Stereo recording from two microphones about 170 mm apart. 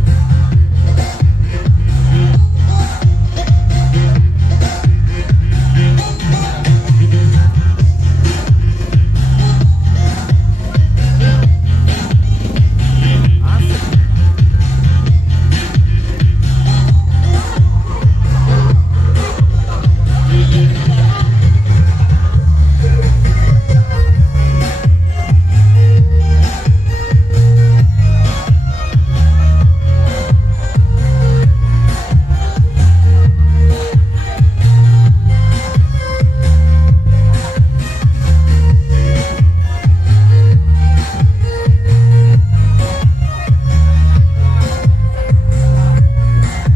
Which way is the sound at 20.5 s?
40° left (ahead or behind).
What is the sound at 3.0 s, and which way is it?
Music, 50° left (ahead or behind).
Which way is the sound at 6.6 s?
45° left (ahead or behind).